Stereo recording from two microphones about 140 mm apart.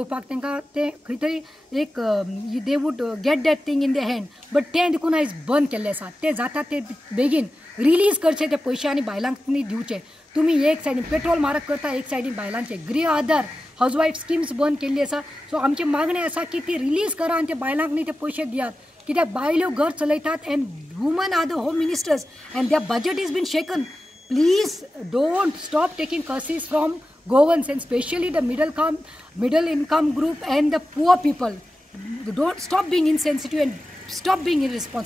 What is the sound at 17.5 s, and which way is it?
A woman's voice, 10° right (ahead or behind).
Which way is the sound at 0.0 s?
5° right (ahead or behind).